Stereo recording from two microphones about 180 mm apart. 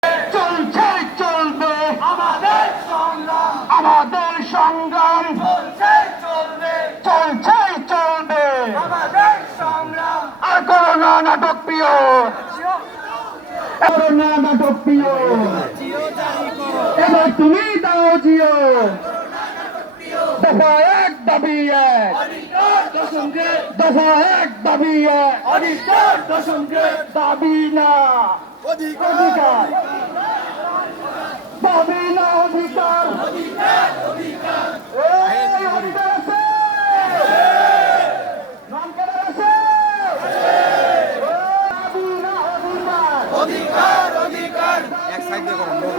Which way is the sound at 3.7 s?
5° left (ahead or behind).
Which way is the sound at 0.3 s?
Centre (ahead or behind).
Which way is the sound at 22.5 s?
50° right (ahead or behind).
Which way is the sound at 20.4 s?
60° right (ahead or behind).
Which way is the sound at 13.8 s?
Centre (ahead or behind).